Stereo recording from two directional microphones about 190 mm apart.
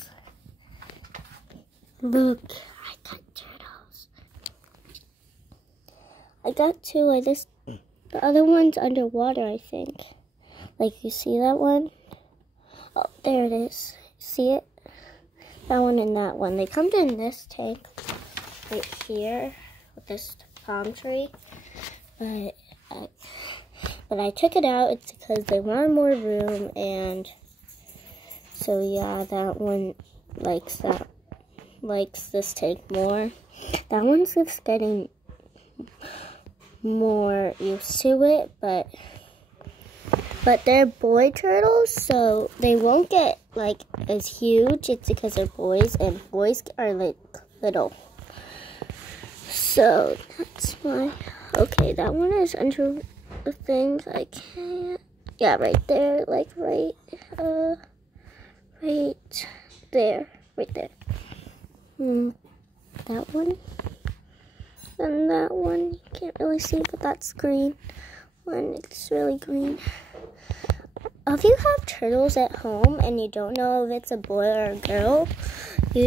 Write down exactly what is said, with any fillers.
Look, I got turtles. I got two. I just the other one's underwater, I think. Like, you see that one? Oh, there it is. See it? That one and that one. They come in this tank right here with this palm tree. But I, but I took it out. It's because they wanted more room, and so yeah, that one likes that likes this tank more. That one's just getting more used to it, but but they're boy turtles, so they won't get like as huge. It's because they're boys, and boys are like little. So that's why. Okay, that one is under the things. I can't. Yeah, right there, like right, uh, right there, right there. Hmm, that one. And that one, you can't really see, but that's green. One, it's really green. If you have turtles at home and you don't know if it's a boy or a girl, you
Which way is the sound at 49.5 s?
20° left (ahead or behind).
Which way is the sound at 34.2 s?
15° left (ahead or behind).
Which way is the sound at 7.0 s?
30° left (ahead or behind).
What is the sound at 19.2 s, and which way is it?
Speech, 10° left (ahead or behind).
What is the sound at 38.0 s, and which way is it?
Speech, 25° left (ahead or behind).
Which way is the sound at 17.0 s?
20° left (ahead or behind).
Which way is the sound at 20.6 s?
20° left (ahead or behind).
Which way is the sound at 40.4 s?
50° right (ahead or behind).